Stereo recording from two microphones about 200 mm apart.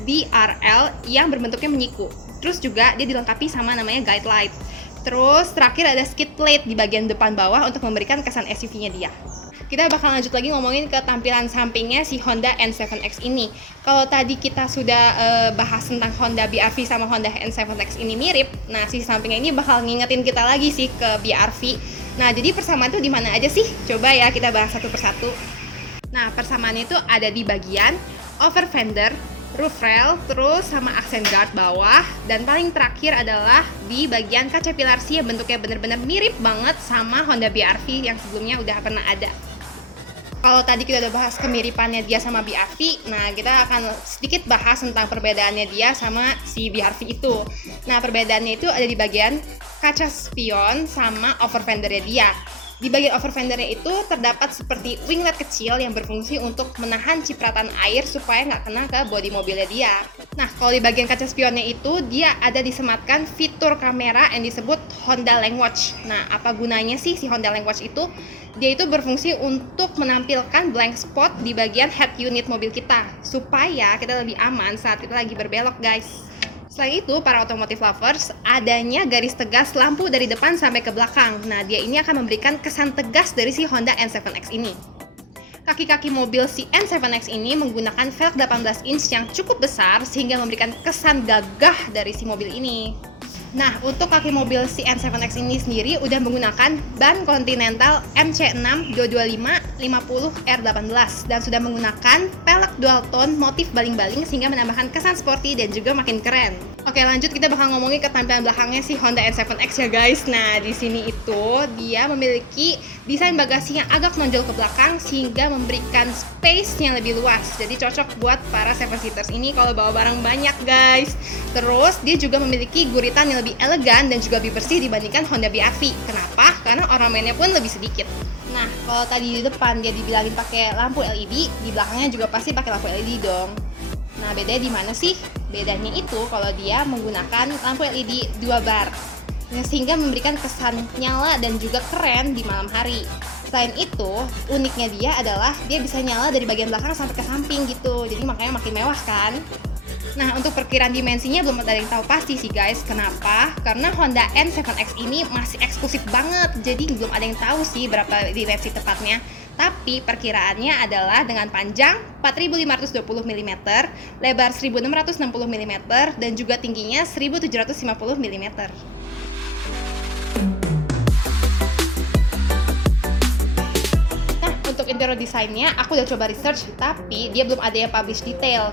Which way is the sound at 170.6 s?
Centre (ahead or behind).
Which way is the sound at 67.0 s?
40° left (ahead or behind).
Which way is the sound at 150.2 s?
45° left (ahead or behind).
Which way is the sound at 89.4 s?
40° left (ahead or behind).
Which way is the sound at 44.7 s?
40° left (ahead or behind).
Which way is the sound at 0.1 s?
40° left (ahead or behind).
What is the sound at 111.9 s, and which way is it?
A woman's voice, 45° left (ahead or behind).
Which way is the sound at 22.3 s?
35° left (ahead or behind).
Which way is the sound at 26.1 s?
50° left (ahead or behind).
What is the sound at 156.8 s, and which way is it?
A woman's voice, 40° left (ahead or behind).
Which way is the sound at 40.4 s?
40° left (ahead or behind).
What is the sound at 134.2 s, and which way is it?
A woman's voice, 25° left (ahead or behind).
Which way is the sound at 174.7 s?
20° left (ahead or behind).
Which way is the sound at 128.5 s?
25° left (ahead or behind).